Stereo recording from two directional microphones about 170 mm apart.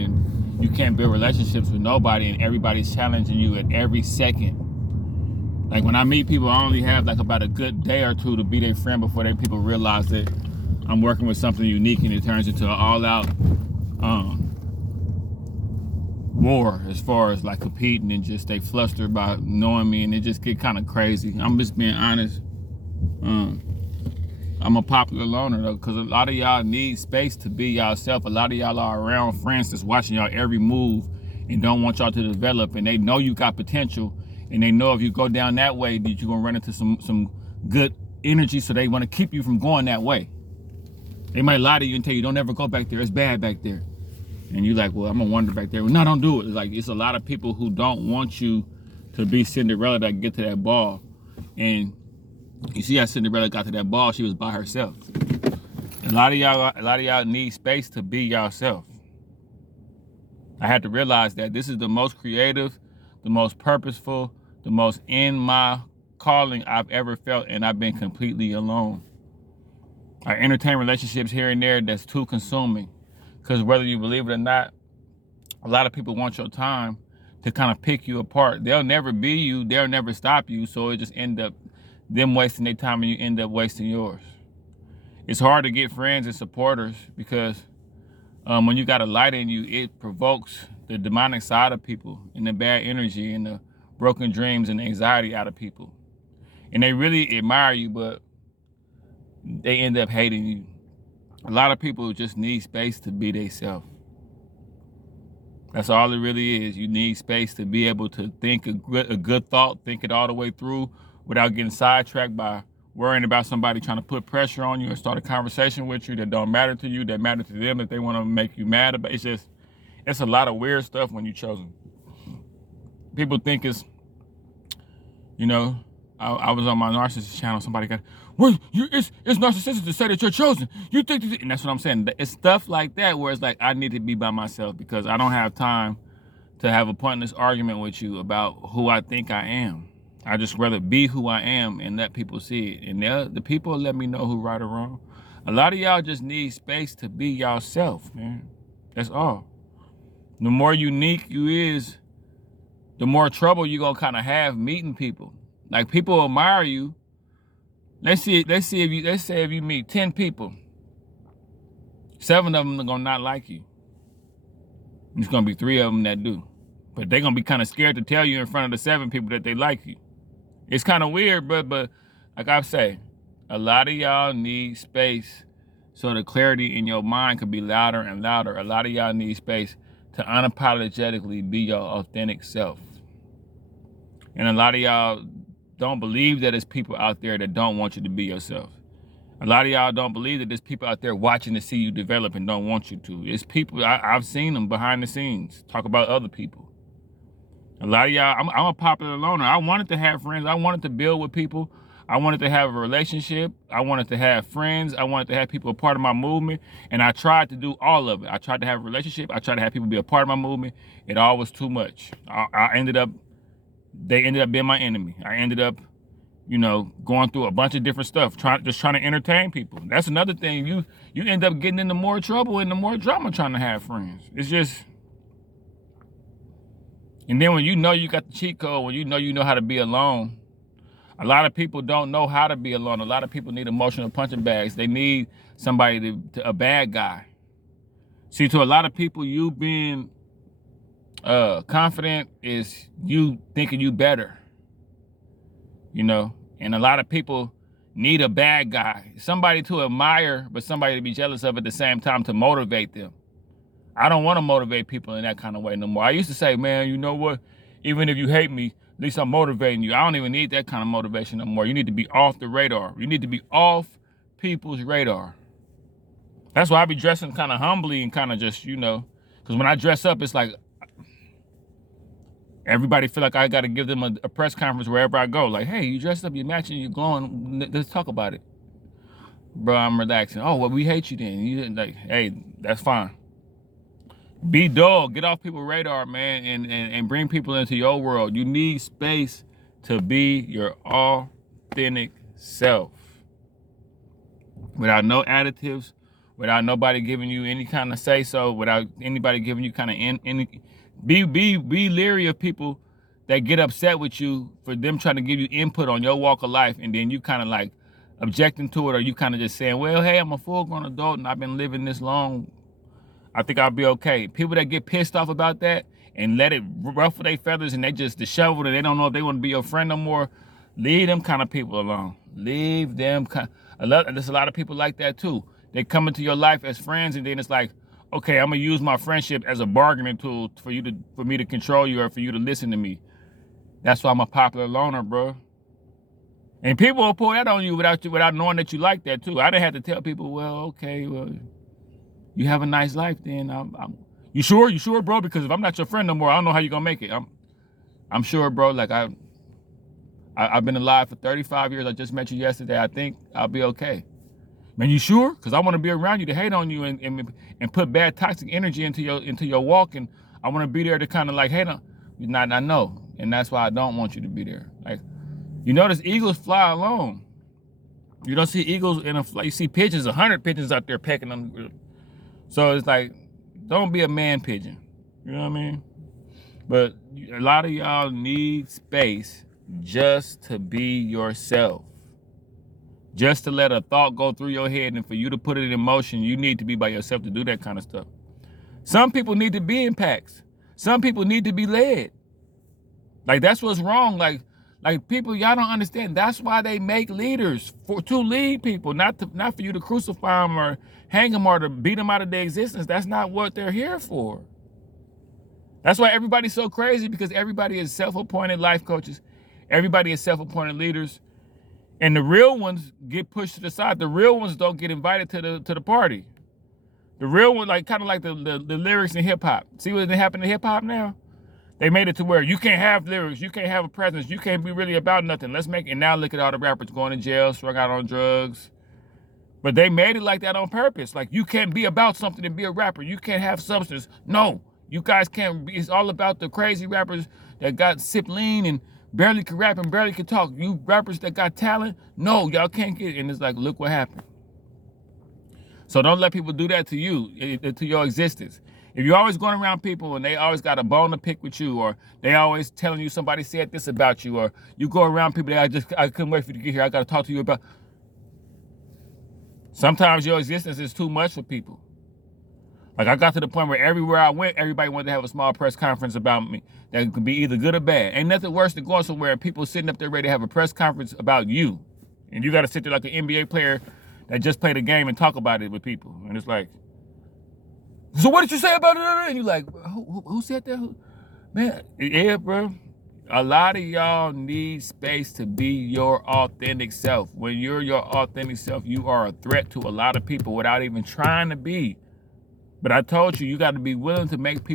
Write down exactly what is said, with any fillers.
You can't build relationships with nobody, and everybody's challenging you at every second. Like when I meet people, I only have like about a good day or two to be their friend before they people realize that I'm working with something unique, and it turns into an all-out um, war as far as like competing, and just they flustered by knowing me, and it just get kind of crazy. I'm just being honest. Um, I'm a popular loner though, because a lot of y'all need space to be yourself. A lot of y'all are around friends that's watching y'all every move and don't want y'all to develop, and they know you got potential, and they know if you go down that way that you're gonna run into some some good energy, so they want to keep you from going that way. They might lie to you and tell you don't ever go back there, it's bad back there. And you're like, well, I'm gonna wander back there. Well, no, don't do it. It's like, it's a lot of people who don't want you to be Cinderella that get to that ball. And you see how Cinderella got to that ball, she was by herself. A lot of y'all, a lot of y'all need space to be yourself. I had to realize that this is the most creative, the most purposeful, the most in my calling I've ever felt, and I've been completely alone. I entertain relationships here and there that's too consuming. Because whether you believe it or not, a lot of people want your time to kind of pick you apart. They'll never be you. They'll never stop you. So it just end up them wasting their time and you end up wasting yours. It's hard to get friends and supporters because um, when you got a light in you, it provokes the demonic side of people and the bad energy and the broken dreams and the anxiety out of people. And they really admire you, but they end up hating you. A lot of people just need space to be themselves. That's all it really is. You need space to be able to think a good, a good thought, think it all the way through without getting sidetracked by worrying about somebody trying to put pressure on you or start a conversation with you that don't matter to you, that matter to them, that they want to make you mad about. It's just, it's a lot of weird stuff when you're chosen. People think it's, you know, I, I was on my narcissist channel. Somebody got, well, you, it's, it's narcissistic to say that you're chosen. You think that, and that's what I'm saying. It's stuff like that where it's like, I need to be by myself because I don't have time to have a pointless argument with you about who I think I am. I just rather be who I am and let people see it. And the people let me know who right or wrong. A lot of y'all just need space to be yourself, man. That's all. The more unique you is, the more trouble you're gonna kind of have meeting people. Like people admire you. Let's see, let's see if you let's say if you meet ten people, seven of them are gonna not like you. There's gonna be three of them that do. But they're gonna be kind of scared to tell you in front of the seven people that they like you. It's kind of weird, but but like I say, a lot of y'all need space so the clarity in your mind could be louder and louder. A lot of y'all need space to unapologetically be your authentic self. And a lot of y'all don't believe that there's people out there that don't want you to be yourself. A lot of y'all don't believe that there's people out there watching to see you develop and don't want you to. It's people, I, I've seen them behind the scenes talk about other people. A lot of y'all, I'm, I'm a popular loner. I wanted to have friends. I wanted to build with people. I wanted to have a relationship. I wanted to have friends. I wanted to have people a part of my movement. And I tried to do all of it. I tried to have a relationship. I tried to have people be a part of my movement. It all was too much. I, I ended up, they ended up being my enemy. I ended up, you know, going through a bunch of different stuff, trying, just trying to entertain people. That's another thing. You, you end up getting into more trouble and the more drama trying to have friends. It's just... And then when you know you got the cheat code, when you know you know how to be alone, a lot of people don't know how to be alone. A lot of people need emotional punching bags. They need somebody, to, to a bad guy. See, to a lot of people, you being uh, confident is you thinking you better. You know, and a lot of people need a bad guy. Somebody to admire, but somebody to be jealous of at the same time to motivate them. I don't want to motivate people in that kind of way no more. I used to say, man, you know what? Even if you hate me, at least I'm motivating you. I don't even need that kind of motivation no more. You need to be off the radar. You need to be off people's radar. That's why I be dressing kind of humbly and kind of just, you know, because when I dress up, it's like everybody feel like I got to give them a, a press conference wherever I go. Like, hey, you dressed up, you're matching, you're glowing. Let's talk about it. Bro, I'm relaxing. Oh, well, we hate you then. You didn't like, hey, that's fine. Be dull. Get off people's radar, man, and, and, and bring people into your world. You need space to be your authentic self. Without no additives, without nobody giving you any kind of say so, without anybody giving you kind of in, any, be be be leery of people that get upset with you for them trying to give you input on your walk of life, and then you kind of like objecting to it, or you kind of just saying, well, hey, I'm a full-grown adult and I've been living this long. I think I'll be okay. People that get pissed off about that and let it ruffle their feathers and they just disheveled and they don't know if they want to be your friend no more, leave them kind of people alone. Leave them kind of, there's a lot of people like that too. They come into your life as friends and then it's like, okay, I'm gonna use my friendship as a bargaining tool for you to, for me to control you or for you to listen to me. That's why I'm a popular loner, bro. And people will pull that on you without you, without knowing that you like that too. I didn't have to tell people, well, okay, well, you have a nice life then. I'm, I'm, you sure? You sure, bro? Because if I'm not your friend no more, I don't know how you're gonna make it. I'm, I'm sure, bro. Like I, I, I've been alive for thirty-five years. I just met you yesterday. I think I'll be okay. Man, you sure? Because I want to be around you to hate on you and, and and put bad toxic energy into your into your walk, and I want to be there to kind of like hate on. Not, I know, and that's why I don't want you to be there. Like, you notice eagles fly alone. You don't see eagles in a flight. You see pigeons, a hundred pigeons out there pecking them. So it's like, don't be a man pigeon. You know what I mean? But a lot of y'all need space just to be yourself. Just to let a thought go through your head and for you to put it in motion, you need to be by yourself to do that kind of stuff. Some people need to be in packs. Some people need to be led. Like, that's what's wrong. Like, like people, y'all don't understand. That's why they make leaders, for to lead people, not to, not for you to crucify them or hang them or to beat them out of their existence. That's not what they're here for. That's why everybody's so crazy, because everybody is self-appointed life coaches. Everybody is self-appointed leaders. And the real ones get pushed to the side. The real ones don't get invited to the to the party. The real one, like kind of like the, the, the lyrics in hip hop. See what happened to hip hop now? They made it to where you can't have lyrics, you can't have a presence, you can't be really about nothing. Let's make it. And now look at all the rappers going to jail, strung out on drugs. But they made it like that on purpose. Like, you can't be about something and be a rapper. You can't have substance. No, you guys can't be. It's all about the crazy rappers that got sip lean and barely could rap and barely could talk. You rappers that got talent, no, y'all can't get it. And it's like, look what happened. So don't let people do that to you, to your existence. If you're always going around people and they always got a bone to pick with you, or they always telling you somebody said this about you, or you go around people that I just, I couldn't wait for you to get here, I got to talk to you about. Sometimes your existence is too much for people. Like, I got to the point where everywhere I went, everybody wanted to have a small press conference about me that could be either good or bad. Ain't nothing worse than going somewhere and people sitting up there ready to have a press conference about you. And you got to sit there like an N B A player that just played a game and talk about it with people. And it's like, so what did you say about it? And you're like, who, who said that? Who? Man, yeah, bro. A lot of y'all need space to be your authentic self. When you're your authentic self, you are a threat to a lot of people without even trying to be. But I told you, you got to be willing to make people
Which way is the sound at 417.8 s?
20° left (ahead or behind).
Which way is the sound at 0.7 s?
20° left (ahead or behind).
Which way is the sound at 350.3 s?
25° left (ahead or behind).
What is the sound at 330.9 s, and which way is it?
Speech, 25° left (ahead or behind).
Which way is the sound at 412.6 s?
25° left (ahead or behind).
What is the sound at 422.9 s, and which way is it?
Speech, 20° left (ahead or behind).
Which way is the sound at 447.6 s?
20° left (ahead or behind).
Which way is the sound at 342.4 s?
25° left (ahead or behind).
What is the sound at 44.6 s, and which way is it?
Speech, 15° left (ahead or behind).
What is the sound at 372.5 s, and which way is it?
A man's voice, 20° left (ahead or behind).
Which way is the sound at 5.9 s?
20° left (ahead or behind).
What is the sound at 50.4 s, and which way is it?
Speech, 15° left (ahead or behind).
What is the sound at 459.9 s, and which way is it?
Speech, 20° left (ahead or behind).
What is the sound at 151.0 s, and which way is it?
Speech, 25° left (ahead or behind).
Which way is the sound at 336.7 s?
20° left (ahead or behind).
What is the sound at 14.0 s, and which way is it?
Speech, 10° left (ahead or behind).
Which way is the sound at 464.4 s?
20° left (ahead or behind).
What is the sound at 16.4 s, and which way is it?
Speech, 20° left (ahead or behind).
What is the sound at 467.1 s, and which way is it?
Speech, 20° left (ahead or behind).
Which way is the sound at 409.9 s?
20° left (ahead or behind).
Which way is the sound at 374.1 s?
20° left (ahead or behind).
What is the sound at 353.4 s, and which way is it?
A man's voice, 25° left (ahead or behind).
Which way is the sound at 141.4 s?
25° left (ahead or behind).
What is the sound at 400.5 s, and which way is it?
Speech, 20° left (ahead or behind).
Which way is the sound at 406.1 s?
20° left (ahead or behind).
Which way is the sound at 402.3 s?
15° left (ahead or behind).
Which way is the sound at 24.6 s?
15° left (ahead or behind).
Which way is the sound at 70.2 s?
20° left (ahead or behind).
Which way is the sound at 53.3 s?
15° left (ahead or behind).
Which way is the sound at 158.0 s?
25° left (ahead or behind).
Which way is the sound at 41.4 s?
15° left (ahead or behind).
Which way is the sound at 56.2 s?
15° left (ahead or behind).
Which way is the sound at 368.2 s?
20° left (ahead or behind).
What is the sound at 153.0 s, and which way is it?
Speech, 25° left (ahead or behind).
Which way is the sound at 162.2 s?
20° left (ahead or behind).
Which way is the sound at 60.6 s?
15° left (ahead or behind).